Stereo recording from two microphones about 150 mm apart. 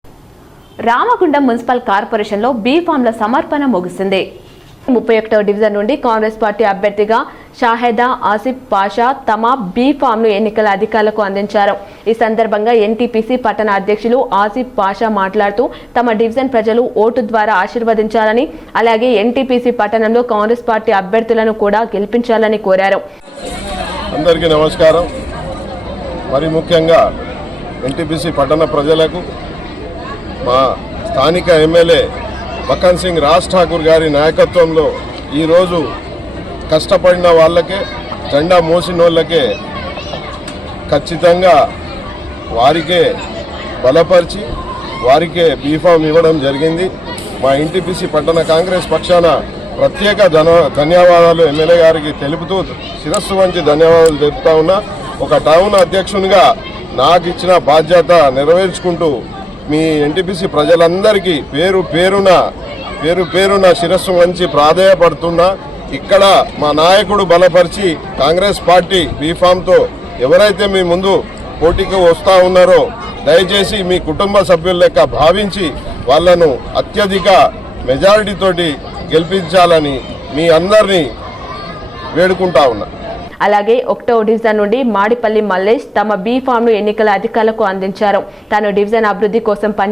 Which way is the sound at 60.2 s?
Centre (ahead or behind).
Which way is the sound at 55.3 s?
5° right (ahead or behind).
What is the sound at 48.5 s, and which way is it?
A man's voice, centre (ahead or behind).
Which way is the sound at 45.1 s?
5° right (ahead or behind).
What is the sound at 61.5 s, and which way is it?
A man's voice, 5° right (ahead or behind).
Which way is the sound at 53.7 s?
Centre (ahead or behind).